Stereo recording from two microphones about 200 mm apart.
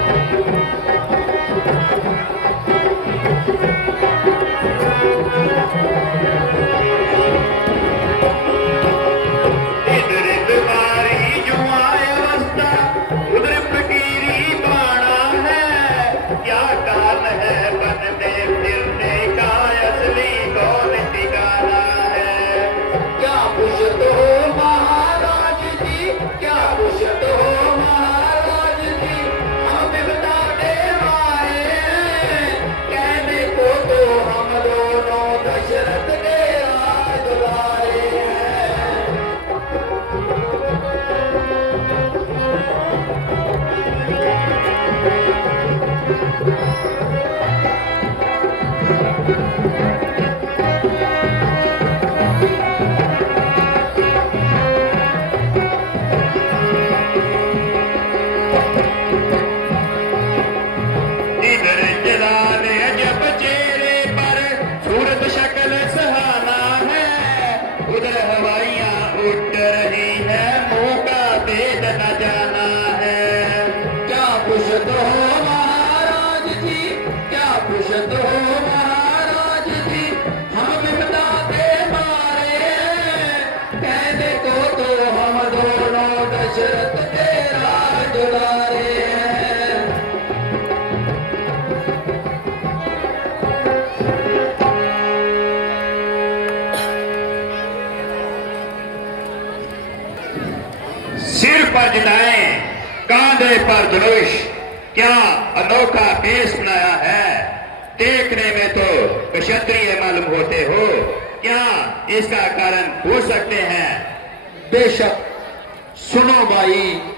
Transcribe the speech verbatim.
सिर पर जिताएं कांधे पर धनुष, क्या अनोखा पेश बनाया है। देखने में तो क्षत्रिय मालूम होते हो, क्या इसका कारण पूछ सकते हैं? बेशक। सुनो भाई,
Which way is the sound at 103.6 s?
50° right (ahead or behind).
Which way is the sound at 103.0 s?
50° right (ahead or behind).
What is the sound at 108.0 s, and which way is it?
A man's voice, 50° right (ahead or behind).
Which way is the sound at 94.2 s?
50° right (ahead or behind).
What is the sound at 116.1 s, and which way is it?
A man's voice, 50° right (ahead or behind).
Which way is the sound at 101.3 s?
50° right (ahead or behind).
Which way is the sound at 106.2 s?
50° right (ahead or behind).